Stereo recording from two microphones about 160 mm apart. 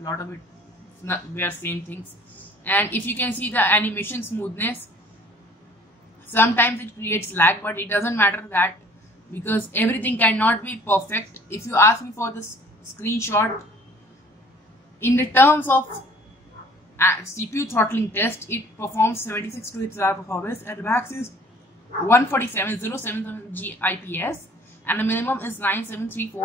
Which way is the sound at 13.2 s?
15° left (ahead or behind).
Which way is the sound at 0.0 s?
20° left (ahead or behind).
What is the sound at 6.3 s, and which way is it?
A woman's voice, 15° left (ahead or behind).